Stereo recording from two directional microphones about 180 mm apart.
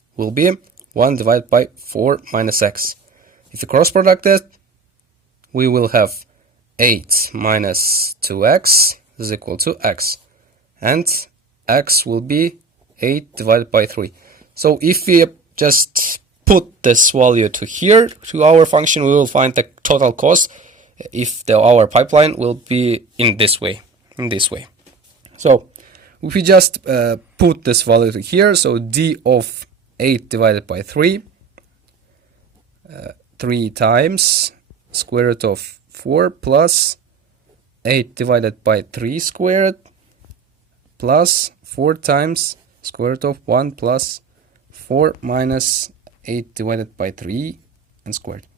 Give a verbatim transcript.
will be one divided by four minus x. If you cross product it, we will have eight minus two x is equal to x, and x will be eight divided by three. So if we just put this value to here, to our function, we will find the total cost if the, our pipeline will be in this way, in this way. So if we just uh, put this value to here, so d of eight divided by three, uh, three times square root of four plus eight divided by three squared plus four times square root of one plus four minus eight divided by three and squared.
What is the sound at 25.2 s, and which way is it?
Speech, 40° right (ahead or behind).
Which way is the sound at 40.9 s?
55° right (ahead or behind).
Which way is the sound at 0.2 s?
50° right (ahead or behind).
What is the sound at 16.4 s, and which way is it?
Speech, 50° right (ahead or behind).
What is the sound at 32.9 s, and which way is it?
Speech, 65° right (ahead or behind).